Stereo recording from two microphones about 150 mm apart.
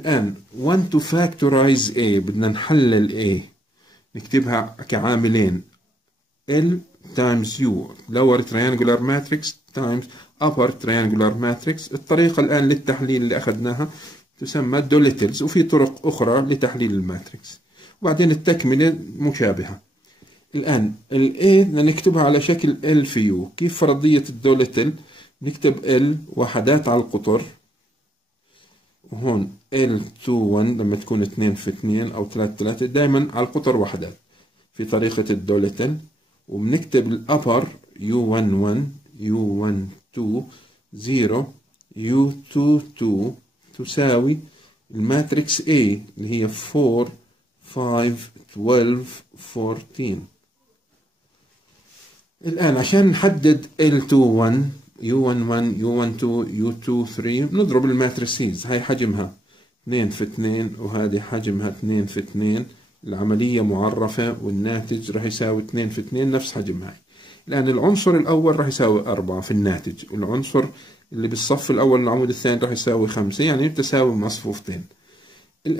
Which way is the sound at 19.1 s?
25° left (ahead or behind).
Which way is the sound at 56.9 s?
25° left (ahead or behind).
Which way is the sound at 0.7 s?
30° left (ahead or behind).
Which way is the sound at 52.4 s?
30° left (ahead or behind).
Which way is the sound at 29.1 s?
35° left (ahead or behind).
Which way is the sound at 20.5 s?
35° left (ahead or behind).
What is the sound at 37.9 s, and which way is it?
Speech, 30° left (ahead or behind).